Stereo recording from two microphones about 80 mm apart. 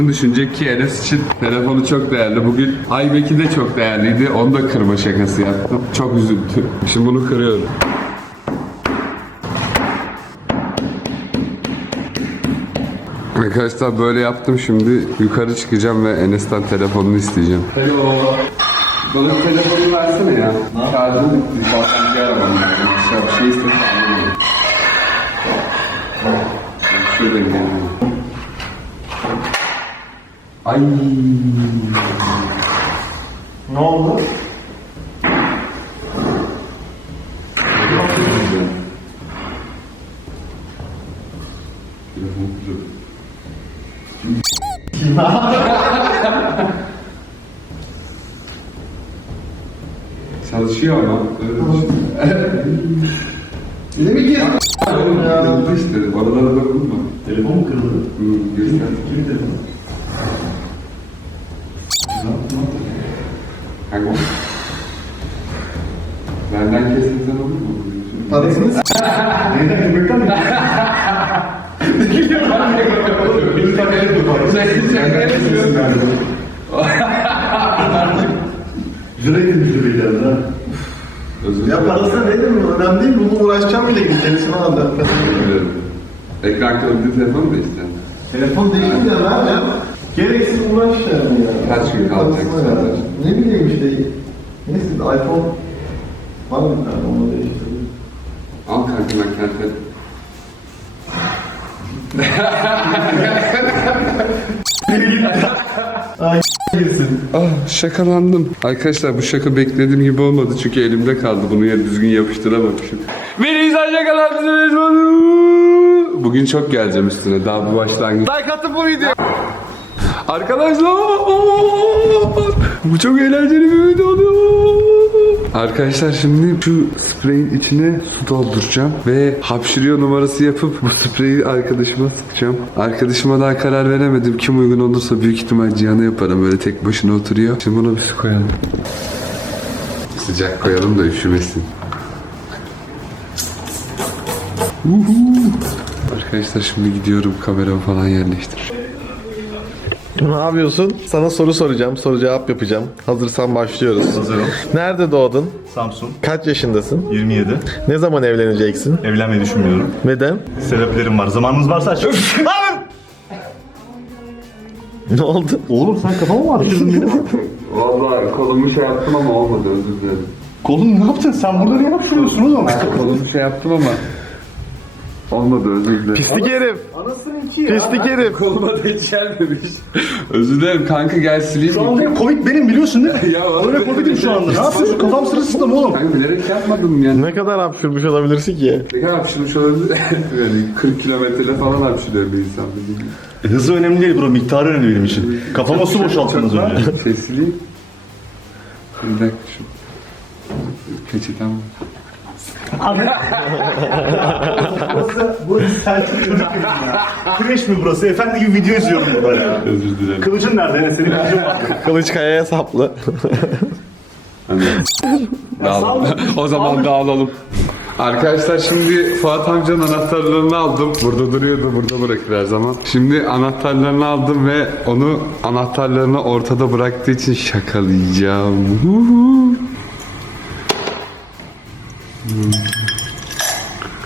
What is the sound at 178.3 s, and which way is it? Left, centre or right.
A man's voice, right.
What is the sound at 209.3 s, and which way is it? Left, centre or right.
A man's voice, right.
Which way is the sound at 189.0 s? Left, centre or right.
Right.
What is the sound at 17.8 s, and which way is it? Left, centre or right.
A man's voice, right.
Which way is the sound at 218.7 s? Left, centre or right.
Right.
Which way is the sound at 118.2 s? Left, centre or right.
Right.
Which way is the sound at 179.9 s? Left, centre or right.
Centre.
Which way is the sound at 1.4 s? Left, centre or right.
Centre.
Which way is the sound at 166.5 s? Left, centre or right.
Right.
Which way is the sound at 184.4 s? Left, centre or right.
Centre.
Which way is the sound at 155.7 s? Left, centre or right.
Centre.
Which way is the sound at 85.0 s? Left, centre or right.
Right.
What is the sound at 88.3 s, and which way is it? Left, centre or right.
A man's voice, right.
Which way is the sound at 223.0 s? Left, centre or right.
Centre.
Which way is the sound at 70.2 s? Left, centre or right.
Right.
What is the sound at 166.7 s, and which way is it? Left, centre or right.
Speech, centre.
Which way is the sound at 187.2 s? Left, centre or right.
Right.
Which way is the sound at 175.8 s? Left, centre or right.
Right.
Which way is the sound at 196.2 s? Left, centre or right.
Right.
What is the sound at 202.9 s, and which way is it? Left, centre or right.
A man's voice, right.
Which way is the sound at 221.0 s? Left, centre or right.
Left.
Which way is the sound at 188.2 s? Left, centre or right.
Centre.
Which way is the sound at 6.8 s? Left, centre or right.
Centre.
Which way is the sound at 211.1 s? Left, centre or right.
Right.